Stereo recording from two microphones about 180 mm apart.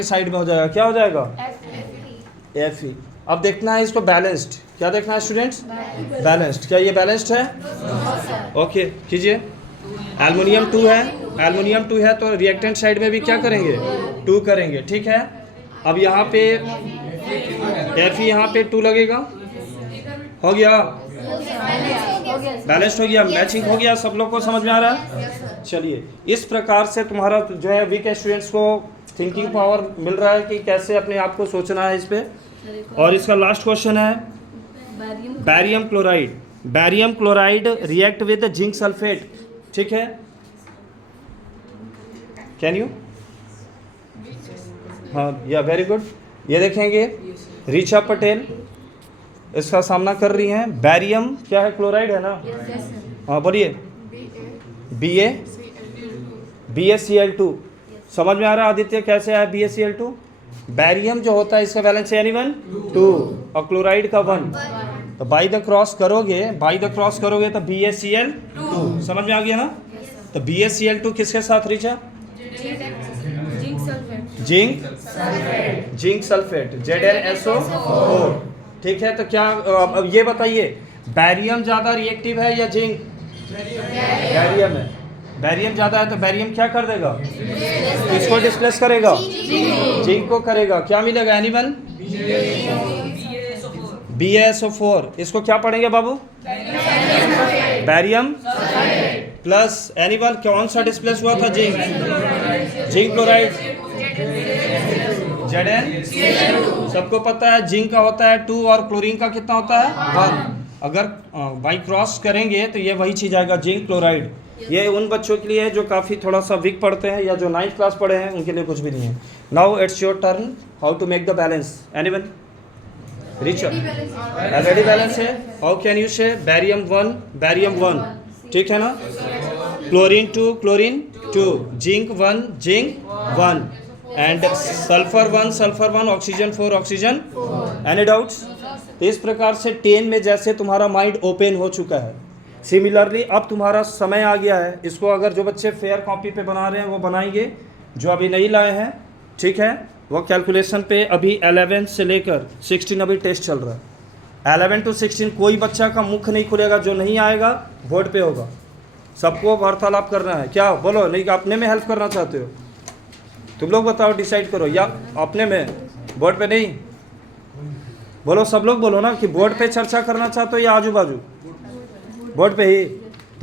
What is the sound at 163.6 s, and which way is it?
A man's voice, 15° right (ahead or behind).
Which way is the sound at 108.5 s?
45° left (ahead or behind).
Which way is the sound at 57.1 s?
15° right (ahead or behind).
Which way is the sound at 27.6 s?
20° left (ahead or behind).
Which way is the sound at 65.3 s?
15° left (ahead or behind).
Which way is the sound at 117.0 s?
10° left (ahead or behind).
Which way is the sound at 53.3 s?
15° right (ahead or behind).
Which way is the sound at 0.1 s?
30° left (ahead or behind).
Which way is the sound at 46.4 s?
15° left (ahead or behind).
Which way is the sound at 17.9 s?
65° left (ahead or behind).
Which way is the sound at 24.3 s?
25° left (ahead or behind).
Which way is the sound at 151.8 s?
35° right (ahead or behind).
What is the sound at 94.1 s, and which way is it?
A man's voice, 35° left (ahead or behind).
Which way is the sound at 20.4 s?
65° left (ahead or behind).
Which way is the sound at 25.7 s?
35° left (ahead or behind).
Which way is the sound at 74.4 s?
20° left (ahead or behind).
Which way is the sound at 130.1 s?
45° left (ahead or behind).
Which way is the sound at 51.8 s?
25° right (ahead or behind).